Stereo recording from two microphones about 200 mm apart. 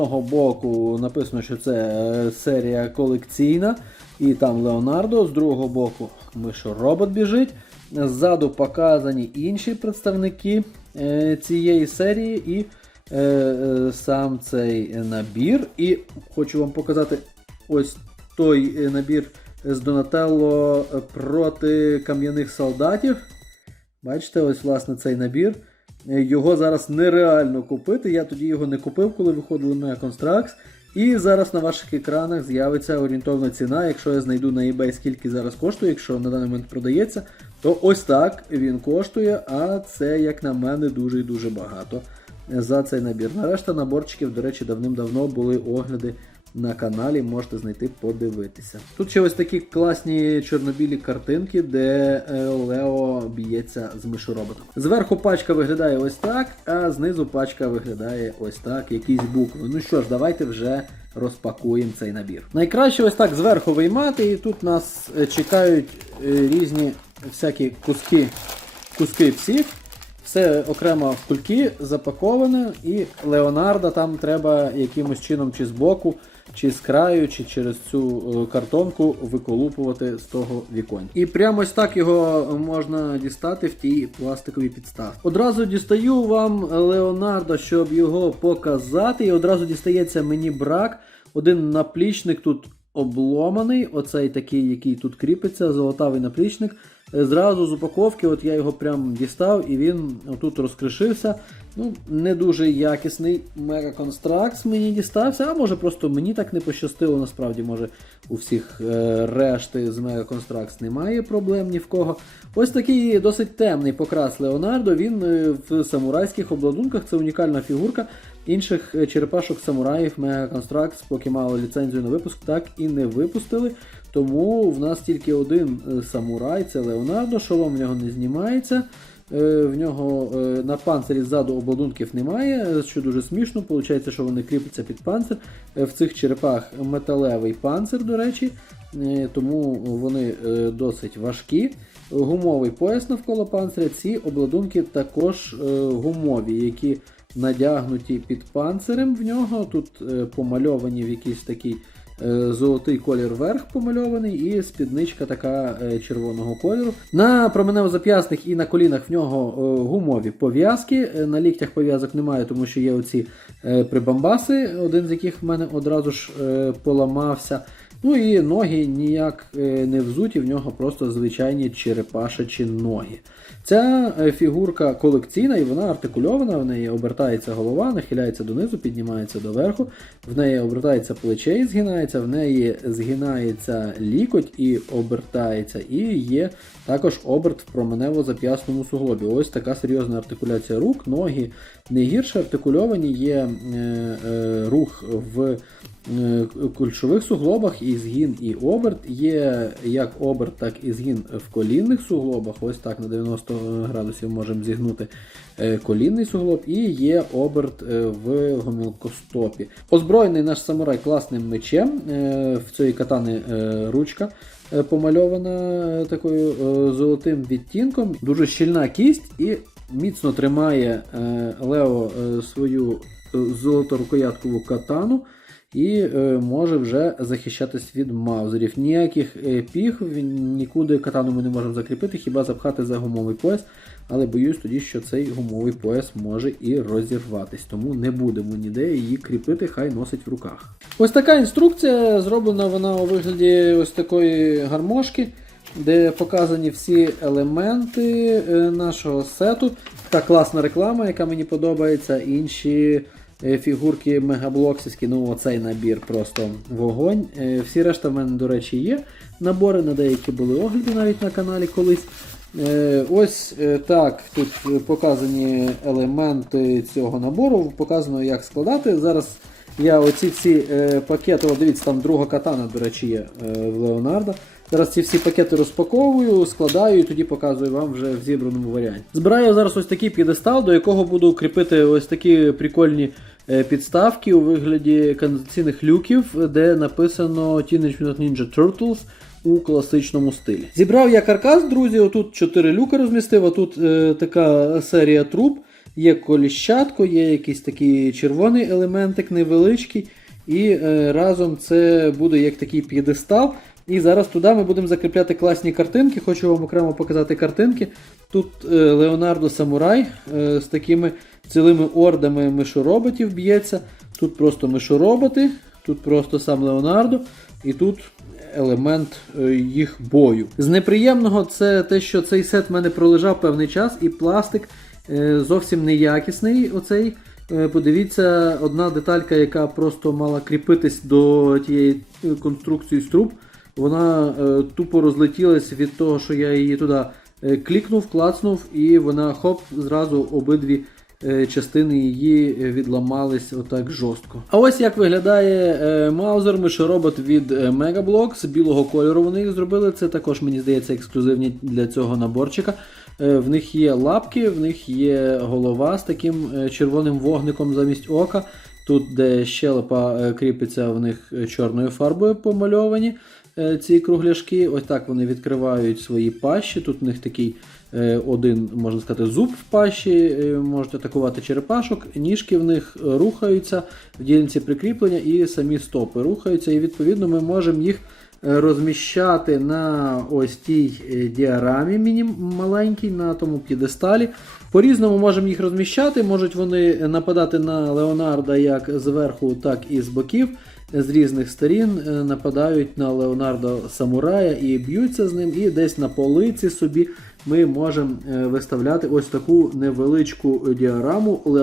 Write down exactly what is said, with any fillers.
З одного боку написано, що це серія колекційна, і там Леонардо, з другого боку мишоробот біжить. Ззаду показані інші представники е, цієї серії і е, е, сам цей набір. І хочу вам показати ось той набір з Донателло проти кам'яних солдатів. Бачите, ось власне цей набір. Його зараз нереально купити. Я тоді його не купив, коли виходили Mega Construx. І зараз на ваших екранах з'явиться орієнтовна ціна. Якщо я знайду на eBay, скільки зараз коштує, якщо на даний момент продається, то ось так він коштує, а це, як на мене, дуже і дуже багато за цей набір. На решта наборчиків, до речі, давним-давно були огляди на каналі, можете знайти, подивитися. Тут ще ось такі класні чорнобілі картинки, де Лео б'ється з мишороботом. Зверху пачка виглядає ось так, а знизу пачка виглядає ось так, якісь букви. Ну що ж, давайте вже розпакуємо цей набір. Найкраще ось так зверху виймати, і тут нас чекають різні всякі куски, куски всіх. Все окремо в кульки запаковане, і Леонардо там треба якимось чином чи з боку, чи з краю, чи через цю картонку виколупувати з того віконь. І прямо ось так його можна дістати в тій пластиковій підставці. Одразу дістаю вам Леонардо, щоб його показати, і одразу дістається мені брак. Один наплічник тут обломаний, оцей такий, який тут кріпиться, золотавий наплічник. Зразу з упаковки, от я його прям дістав, і він отут розкришився. Ну, не дуже якісний Mega Construx мені дістався, а може просто мені так не пощастило, насправді, може у всіх е, решти з Mega Construx немає проблем ні в кого. Ось такий досить темний покрас Леонардо, він е, в самурайських обладунках, це унікальна фігурка. Інших черепашок-самураїв Mega Construx, поки мали ліцензію на випуск, так і не випустили. Тому в нас тільки один самурай, це Леонардо, шолом в нього не знімається. В нього на панцирі ззаду обладунків немає, що дуже смішно, виходить, що вони кріпляться під панцир. В цих черепах металевий панцир, до речі, тому вони досить важкі. Гумовий пояс навколо панциря, ці обладунки також гумові, які надягнуті під панцирем в нього. Тут помальовані в якийсь такий золотий колір верх помальований і спідничка така червоного кольору. На променево-зап'ясних і на колінах в нього гумові пов'язки. На ліктях пов'язок немає, тому що є оці прибамбаси, один з яких в мене одразу ж поламався. Ну і ноги ніяк не взуті, в нього просто звичайні черепашачі ноги. Ця фігурка колекційна і вона артикульована, в неї обертається голова, нахиляється донизу, піднімається доверху, в неї обертається плече і згинається, в неї згинається лікоть і обертається, і є також оберт в променево-зап'ясному суглобі. Ось така серйозна артикуляція рук, ноги не гірше артикульовані, є е, е, рух в кульшових суглобах, і згін, і оберт. Є як оберт, так і згін в колінних суглобах. Ось так на дев'яносто градусів можемо зігнути колінний суглоб. І є оберт в гомілковому стопі. Озброєний наш самурай класним мечем. В цієї катани ручка помальована такою золотим відтінком. Дуже щільна кість і міцно тримає Лео свою золоторукояткову катану і може вже захищатись від маузерів. Ніяких піх, нікуди катану ми не можемо закріпити, хіба запхати за гумовий пояс, але боюсь тоді, що цей гумовий пояс може і розірватись, тому не будемо ніде її кріпити, хай носить в руках. Ось така інструкція, зроблена вона у вигляді ось такої гармошки, де показані всі елементи нашого сету. Та класна реклама, яка мені подобається, інші фігурки мегаблоксівські, ну оцей набір просто вогонь. Всі решта в мене, до речі, є набори, на деякі були огляди навіть на каналі колись. Ось так тут показані елементи цього набору, показано як складати. Зараз я оці всі пакети, о, дивіться, там друга катана, до речі, є в Леонардо. Зараз ці всі пакети розпаковую, складаю і тоді показую вам вже в зібраному варіанті. Збираю зараз ось такий п'єдестал, до якого буду кріпити ось такі прикольні підставки у вигляді конденсаційних люків, де написано Teenage Mutant Ninja Turtles у класичному стилі. Зібрав я каркас, друзі, отут чотири люки розмістив, а тут е, така серія труб, є коліщатко, є якийсь такий червоний елементик невеличкий, і е, разом це буде як такий п'єдестал. І зараз туди ми будемо закріпляти класні картинки. Хочу вам окремо показати картинки. Тут е, Леонардо Самурай е, з такими цілими ордами мишороботів б'ється. Тут просто мишороботи, тут просто сам Леонардо, і тут елемент е, їх бою. З неприємного це те, що цей сет в мене пролежав певний час, і пластик е, зовсім неякісний оцей. Е, подивіться, одна деталька, яка просто мала кріпитись до тієї конструкції з труб, вона е, тупо розлетілась від того, що я її туди е, клікнув, клацнув, і вона хоп, зразу обидві е, частини її відламались отак жорстко. А ось як виглядає е, маузер мишоробот від е, Megablocks. Білого кольору вони їх зробили, це також, мені здається, ексклюзивні для цього наборчика. Е, в них є лапки, в них є голова з таким е, червоним вогником замість ока. Тут, де щелепа е, кріпиться, в них чорною фарбою помальовані ці кругляшки. Ось так вони відкривають свої пащі. Тут у них такий е, один, можна сказати, зуб в пащі, е, можуть атакувати черепашок. Ніжки в них рухаються в ділянці прикріплення і самі стопи рухаються. І відповідно ми можемо їх розміщати на ось тій діарамі міні маленькій, на тому п'єдесталі. По-різному можемо їх розміщати. Можуть вони нападати на Леонардо як зверху, так і з боків. З різних сторін нападають на Леонардо Самурая і б'ються з ним, і десь на полиці собі ми можемо виставляти ось таку невеличку діараму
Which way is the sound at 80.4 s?
Centre (ahead or behind).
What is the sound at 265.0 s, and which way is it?
Speech, 15° left (ahead or behind).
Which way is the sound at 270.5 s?
15° left (ahead or behind).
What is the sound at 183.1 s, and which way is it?
Speech, 10° left (ahead or behind).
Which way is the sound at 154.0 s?
5° left (ahead or behind).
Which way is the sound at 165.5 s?
5° left (ahead or behind).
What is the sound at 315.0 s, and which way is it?
Speech, 5° left (ahead or behind).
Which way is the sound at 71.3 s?
15° left (ahead or behind).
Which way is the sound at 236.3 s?
10° left (ahead or behind).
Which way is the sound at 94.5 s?
10° left (ahead or behind).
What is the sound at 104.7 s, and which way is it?
Speech, centre (ahead or behind).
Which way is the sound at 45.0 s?
Centre (ahead or behind).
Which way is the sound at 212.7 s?
Centre (ahead or behind).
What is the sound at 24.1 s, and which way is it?
Speech, 10° left (ahead or behind).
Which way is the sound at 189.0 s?
5° left (ahead or behind).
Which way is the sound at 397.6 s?
15° left (ahead or behind).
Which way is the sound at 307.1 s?
5° left (ahead or behind).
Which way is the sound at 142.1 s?
5° left (ahead or behind).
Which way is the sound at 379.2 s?
15° left (ahead or behind).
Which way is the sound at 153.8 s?
15° left (ahead or behind).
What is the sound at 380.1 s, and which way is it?
Speech, centre (ahead or behind).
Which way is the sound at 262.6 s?
5° left (ahead or behind).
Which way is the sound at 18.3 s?
15° left (ahead or behind).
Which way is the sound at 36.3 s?
15° left (ahead or behind).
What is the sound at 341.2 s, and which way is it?
Speech, 5° left (ahead or behind).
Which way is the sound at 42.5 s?
15° left (ahead or behind).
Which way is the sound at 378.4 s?
Centre (ahead or behind).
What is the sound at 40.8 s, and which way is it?
Speech, centre (ahead or behind).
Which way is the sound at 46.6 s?
10° left (ahead or behind).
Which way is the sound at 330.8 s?
5° left (ahead or behind).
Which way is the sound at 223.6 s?
15° left (ahead or behind).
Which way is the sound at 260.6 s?
10° left (ahead or behind).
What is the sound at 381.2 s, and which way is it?
Speech, 15° left (ahead or behind).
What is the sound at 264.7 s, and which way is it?
Speech, 5° right (ahead or behind).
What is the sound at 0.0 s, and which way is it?
Speech, centre (ahead or behind).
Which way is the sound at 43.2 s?
Centre (ahead or behind).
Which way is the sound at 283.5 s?
Centre (ahead or behind).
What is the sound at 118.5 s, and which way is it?
Speech, 5° left (ahead or behind).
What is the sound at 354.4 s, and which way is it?
Speech, centre (ahead or behind).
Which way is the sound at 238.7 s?
15° left (ahead or behind).